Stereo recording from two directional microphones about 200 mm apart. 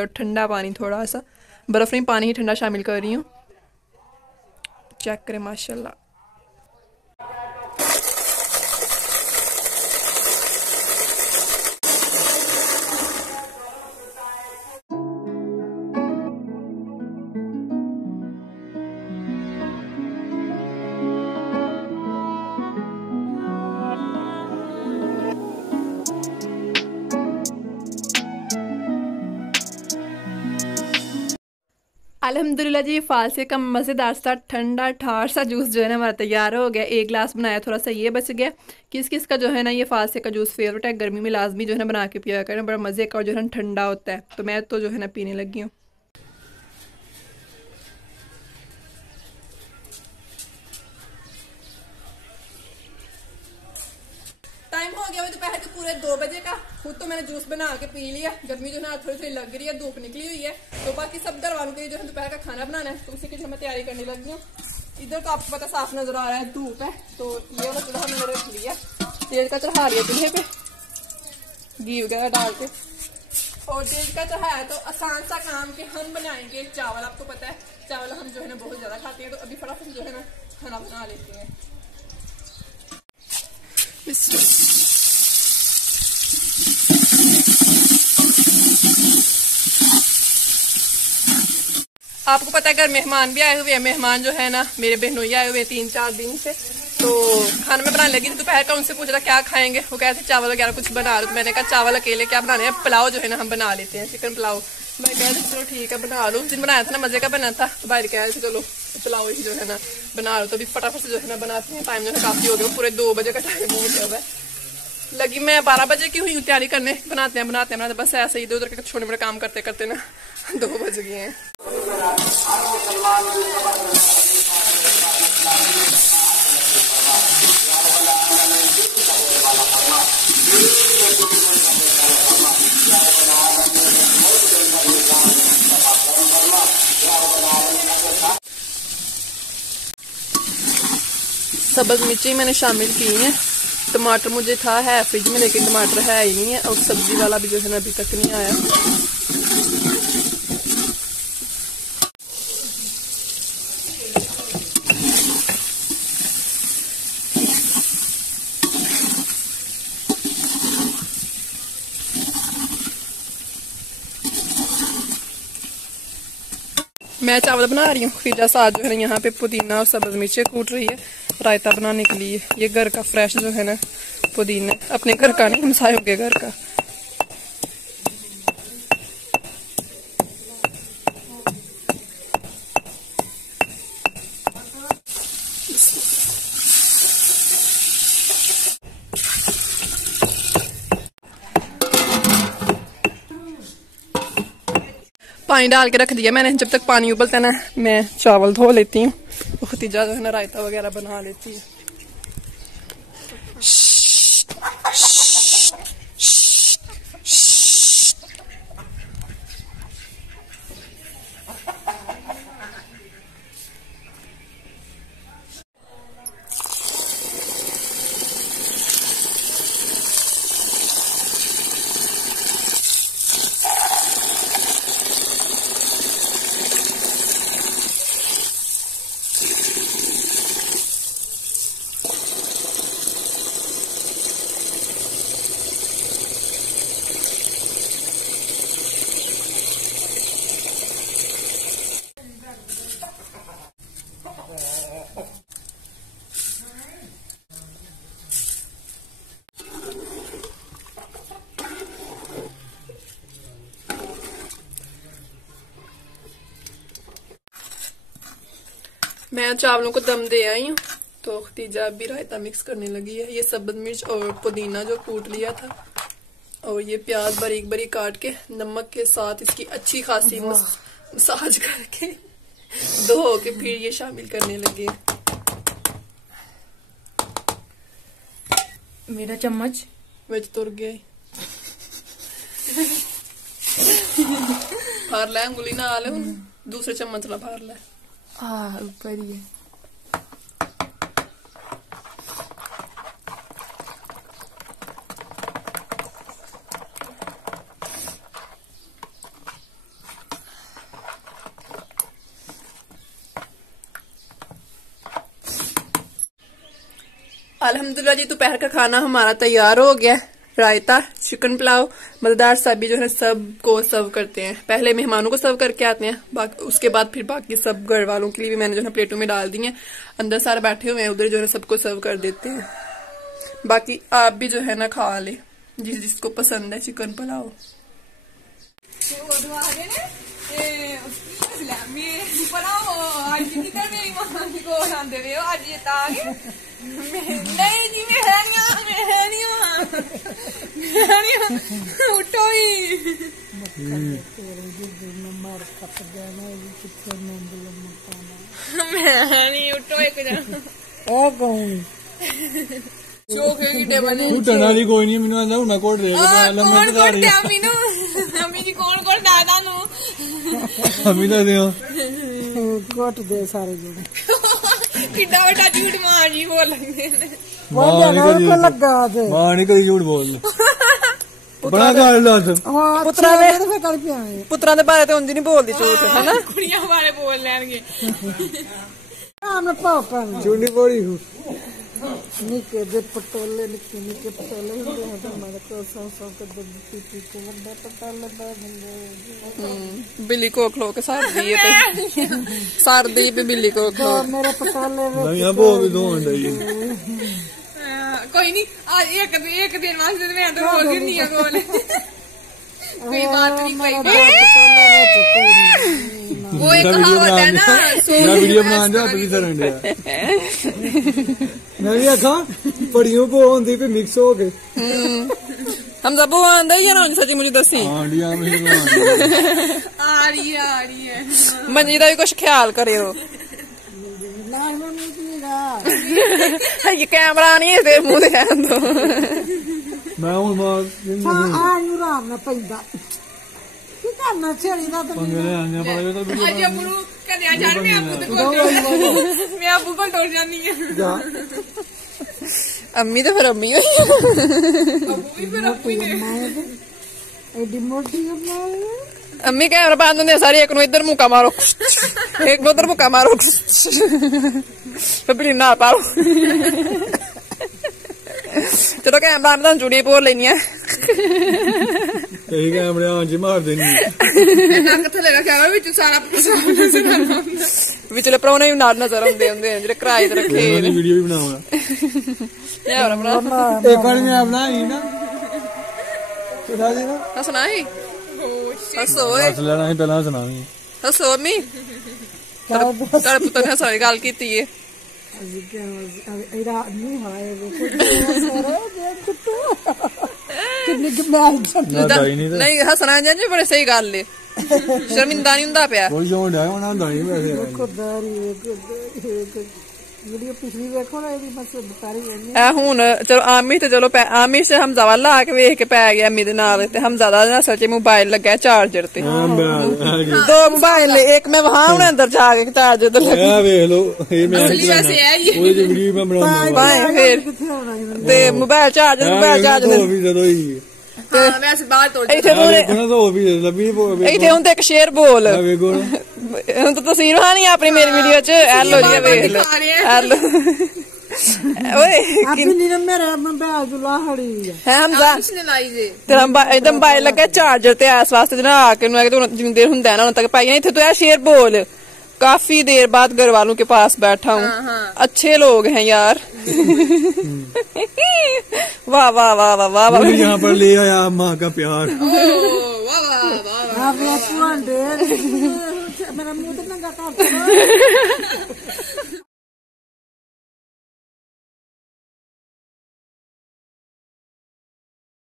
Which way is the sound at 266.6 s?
Centre (ahead or behind).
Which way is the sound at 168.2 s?
Centre (ahead or behind).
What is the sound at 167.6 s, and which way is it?
Speech, 15° right (ahead or behind).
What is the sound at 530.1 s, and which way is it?
Speech, 10° left (ahead or behind).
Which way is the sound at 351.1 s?
30° left (ahead or behind).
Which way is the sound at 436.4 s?
50° right (ahead or behind).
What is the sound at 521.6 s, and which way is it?
Speech, 50° right (ahead or behind).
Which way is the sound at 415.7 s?
20° left (ahead or behind).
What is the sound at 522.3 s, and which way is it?
A man's voice, 10° left (ahead or behind).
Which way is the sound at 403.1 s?
60° right (ahead or behind).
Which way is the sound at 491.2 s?
20° left (ahead or behind).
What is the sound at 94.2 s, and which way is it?
Speech, centre (ahead or behind).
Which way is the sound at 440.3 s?
55° right (ahead or behind).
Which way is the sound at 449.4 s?
5° left (ahead or behind).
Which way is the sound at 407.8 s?
40° right (ahead or behind).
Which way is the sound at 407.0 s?
40° right (ahead or behind).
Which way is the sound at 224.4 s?
25° left (ahead or behind).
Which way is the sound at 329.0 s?
50° left (ahead or behind).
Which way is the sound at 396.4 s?
60° right (ahead or behind).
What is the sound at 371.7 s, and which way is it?
A man's voice, 20° left (ahead or behind).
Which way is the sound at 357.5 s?
45° left (ahead or behind).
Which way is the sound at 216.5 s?
15° left (ahead or behind).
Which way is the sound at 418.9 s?
15° left (ahead or behind).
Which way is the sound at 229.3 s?
15° left (ahead or behind).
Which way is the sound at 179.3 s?
15° left (ahead or behind).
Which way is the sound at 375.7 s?
40° right (ahead or behind).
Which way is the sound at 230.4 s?
20° left (ahead or behind).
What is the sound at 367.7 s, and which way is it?
A man's voice, 20° left (ahead or behind).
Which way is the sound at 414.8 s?
15° left (ahead or behind).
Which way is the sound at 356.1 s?
55° left (ahead or behind).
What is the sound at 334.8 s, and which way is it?
A woman's voice, centre (ahead or behind).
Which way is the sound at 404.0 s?
15° left (ahead or behind).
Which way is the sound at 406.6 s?
45° right (ahead or behind).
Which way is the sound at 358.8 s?
30° right (ahead or behind).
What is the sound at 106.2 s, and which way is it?
Speech, centre (ahead or behind).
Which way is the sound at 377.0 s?
35° right (ahead or behind).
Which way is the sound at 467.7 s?
10° left (ahead or behind).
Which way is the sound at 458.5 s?
10° left (ahead or behind).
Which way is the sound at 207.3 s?
Centre (ahead or behind).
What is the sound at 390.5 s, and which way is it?
Speech, 5° left (ahead or behind).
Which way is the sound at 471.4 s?
5° left (ahead or behind).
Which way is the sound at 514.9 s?
50° right (ahead or behind).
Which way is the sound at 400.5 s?
55° right (ahead or behind).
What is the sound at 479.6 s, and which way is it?
Speech, centre (ahead or behind).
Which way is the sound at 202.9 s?
5° left (ahead or behind).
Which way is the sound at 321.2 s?
10° left (ahead or behind).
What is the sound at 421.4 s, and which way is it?
A woman's voice, 10° left (ahead or behind).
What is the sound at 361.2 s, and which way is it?
A man's voice, 5° left (ahead or behind).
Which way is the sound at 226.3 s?
20° left (ahead or behind).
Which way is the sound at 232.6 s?
Centre (ahead or behind).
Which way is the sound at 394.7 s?
Centre (ahead or behind).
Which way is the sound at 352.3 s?
40° right (ahead or behind).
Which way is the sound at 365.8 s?
35° right (ahead or behind).